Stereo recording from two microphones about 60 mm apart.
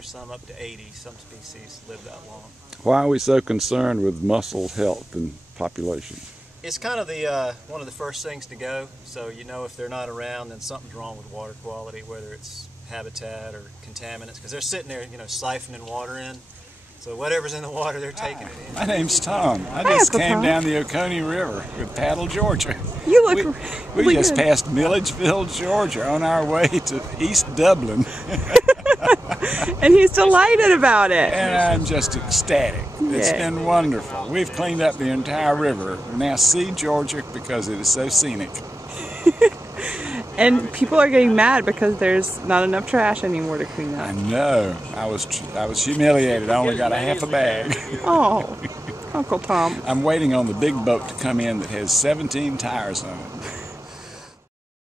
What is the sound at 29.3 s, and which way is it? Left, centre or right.
Speech, right.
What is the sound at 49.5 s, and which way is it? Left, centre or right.
Speech, centre.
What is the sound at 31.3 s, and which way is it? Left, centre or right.
Speech, centre.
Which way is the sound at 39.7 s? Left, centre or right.
Right.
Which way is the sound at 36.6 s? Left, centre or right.
Centre.